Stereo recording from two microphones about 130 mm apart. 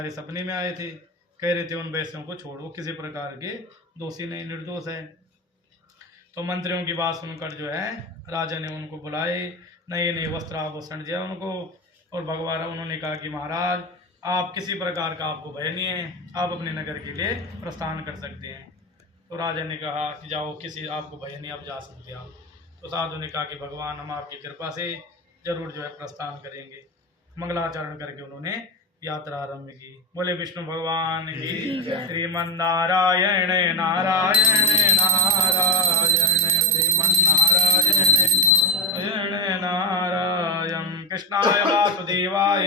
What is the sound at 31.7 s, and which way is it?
Mantra, 45° right (ahead or behind).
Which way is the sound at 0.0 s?
25° right (ahead or behind).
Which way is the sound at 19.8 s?
55° right (ahead or behind).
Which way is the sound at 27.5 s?
25° right (ahead or behind).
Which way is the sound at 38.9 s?
35° right (ahead or behind).